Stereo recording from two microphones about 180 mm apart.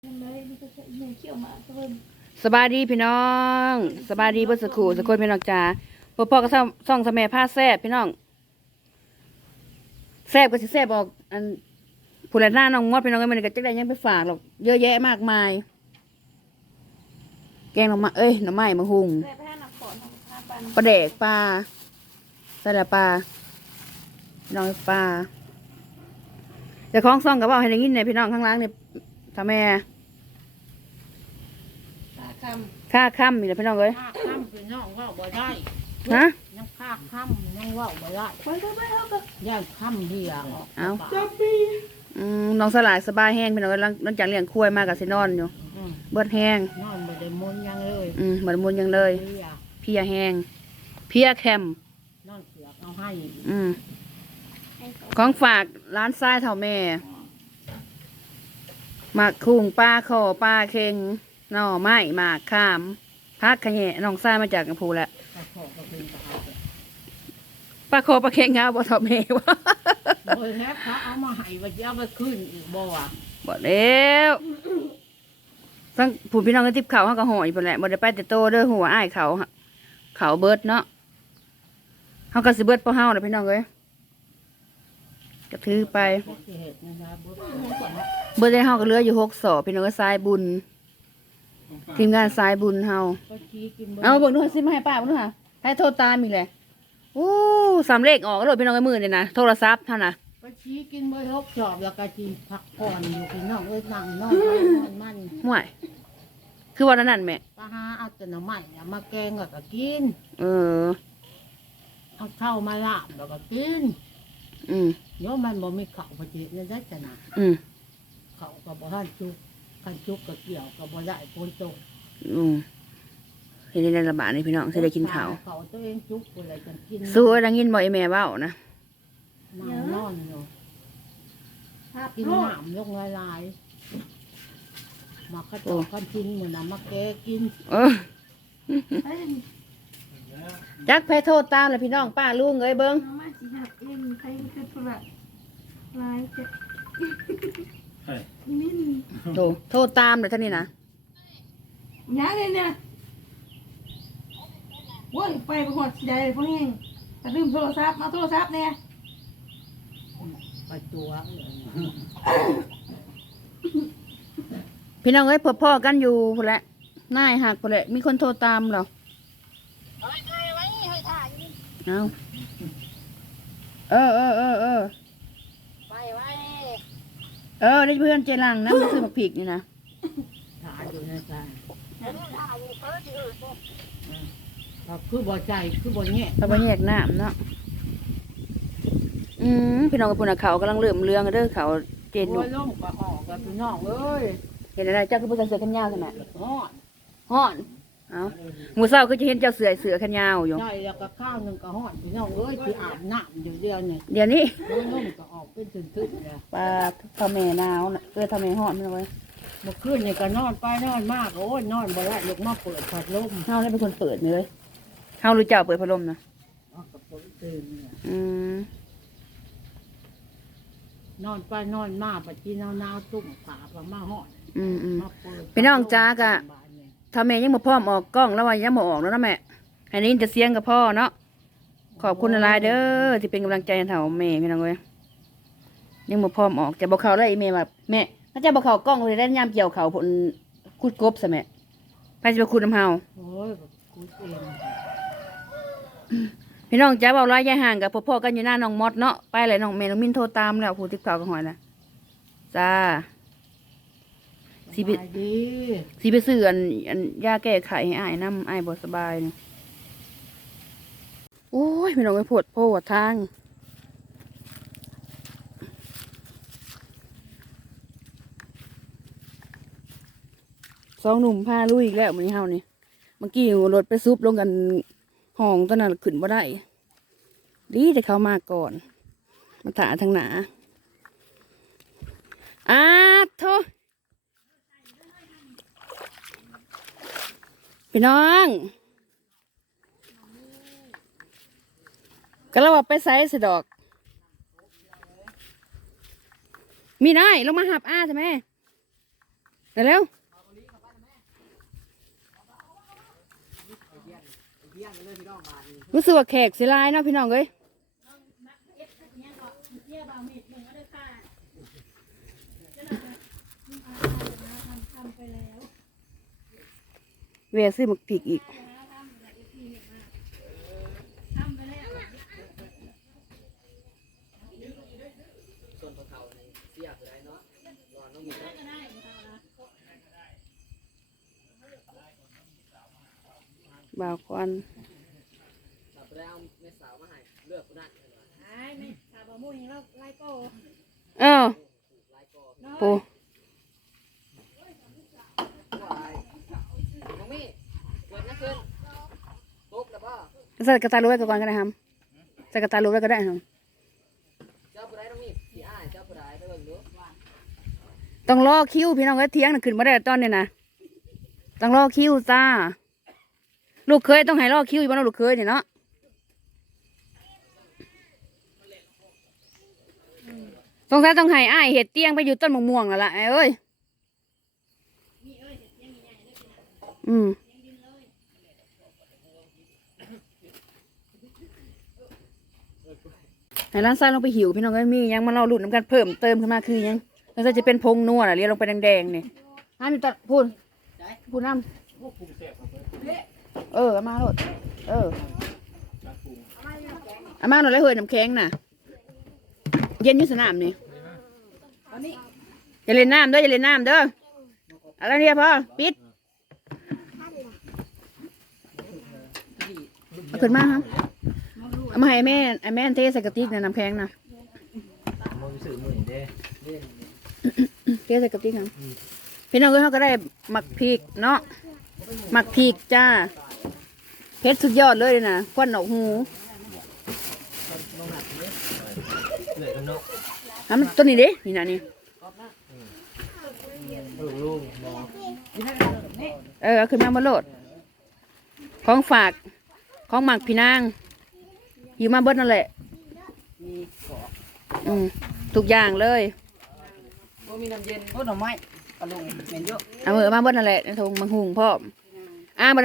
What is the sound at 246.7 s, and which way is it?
Speech, 5° left (ahead or behind).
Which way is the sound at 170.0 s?
75° left (ahead or behind).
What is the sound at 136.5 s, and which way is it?
Speech, 30° left (ahead or behind).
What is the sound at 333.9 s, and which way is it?
Speech, 10° left (ahead or behind).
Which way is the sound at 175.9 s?
90° left.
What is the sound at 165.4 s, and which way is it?
A woman's voice, 15° left (ahead or behind).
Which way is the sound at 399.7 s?
55° left (ahead or behind).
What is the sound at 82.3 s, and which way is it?
Speech, 10° left (ahead or behind).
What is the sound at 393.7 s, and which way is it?
Speech, 25° left (ahead or behind).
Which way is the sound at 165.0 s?
25° left (ahead or behind).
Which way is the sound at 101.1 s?
35° left (ahead or behind).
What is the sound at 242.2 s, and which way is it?
Speech, 10° left (ahead or behind).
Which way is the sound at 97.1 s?
15° left (ahead or behind).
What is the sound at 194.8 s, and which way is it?
Speech, 15° left (ahead or behind).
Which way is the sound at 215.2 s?
10° left (ahead or behind).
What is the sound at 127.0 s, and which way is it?
Speech, 10° left (ahead or behind).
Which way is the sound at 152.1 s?
35° left (ahead or behind).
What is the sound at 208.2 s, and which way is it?
Speech, 45° left (ahead or behind).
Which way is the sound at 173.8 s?
25° left (ahead or behind).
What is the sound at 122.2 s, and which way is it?
Speech, centre (ahead or behind).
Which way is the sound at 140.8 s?
15° left (ahead or behind).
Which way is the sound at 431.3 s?
5° left (ahead or behind).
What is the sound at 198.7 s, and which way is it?
Speech, 5° left (ahead or behind).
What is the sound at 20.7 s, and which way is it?
Speech, 15° left (ahead or behind).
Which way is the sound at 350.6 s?
15° left (ahead or behind).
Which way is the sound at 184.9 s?
55° left (ahead or behind).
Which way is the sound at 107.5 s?
20° left (ahead or behind).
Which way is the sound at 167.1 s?
25° left (ahead or behind).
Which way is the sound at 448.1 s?
5° left (ahead or behind).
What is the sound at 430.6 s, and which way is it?
Speech, 20° left (ahead or behind).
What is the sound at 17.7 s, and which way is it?
Speech, 15° left (ahead or behind).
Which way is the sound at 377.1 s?
15° left (ahead or behind).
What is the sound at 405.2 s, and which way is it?
Speech, 10° left (ahead or behind).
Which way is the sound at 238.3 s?
25° left (ahead or behind).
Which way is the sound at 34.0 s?
70° right (ahead or behind).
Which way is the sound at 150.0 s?
20° left (ahead or behind).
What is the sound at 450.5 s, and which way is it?
Speech, 20° right (ahead or behind).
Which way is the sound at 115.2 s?
25° left (ahead or behind).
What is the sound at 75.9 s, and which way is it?
Speech, 10° left (ahead or behind).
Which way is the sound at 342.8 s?
5° left (ahead or behind).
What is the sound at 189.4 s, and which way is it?
Speech, centre (ahead or behind).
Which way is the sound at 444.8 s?
5° left (ahead or behind).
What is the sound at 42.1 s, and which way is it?
Speech, centre (ahead or behind).